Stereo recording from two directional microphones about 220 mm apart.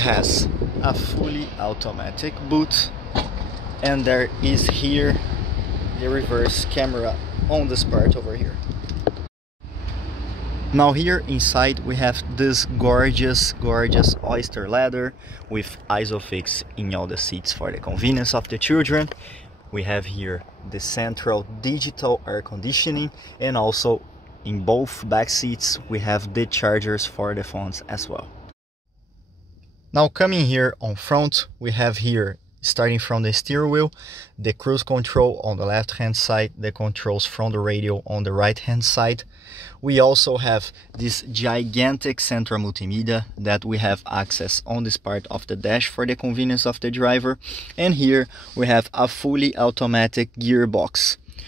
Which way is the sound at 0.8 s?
15° left (ahead or behind).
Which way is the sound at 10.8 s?
5° right (ahead or behind).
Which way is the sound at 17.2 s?
Centre (ahead or behind).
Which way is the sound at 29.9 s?
Centre (ahead or behind).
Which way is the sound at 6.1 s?
5° left (ahead or behind).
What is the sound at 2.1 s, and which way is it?
Speech, 10° left (ahead or behind).